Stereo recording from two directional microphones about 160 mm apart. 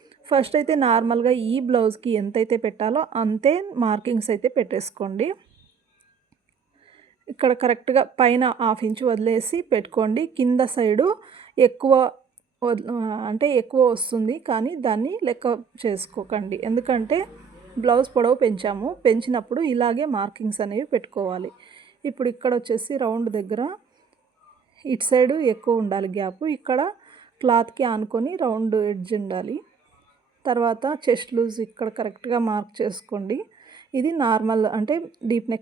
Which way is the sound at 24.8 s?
30° right (ahead or behind).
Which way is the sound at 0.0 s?
35° right (ahead or behind).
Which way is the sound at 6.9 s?
35° right (ahead or behind).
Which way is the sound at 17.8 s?
30° right (ahead or behind).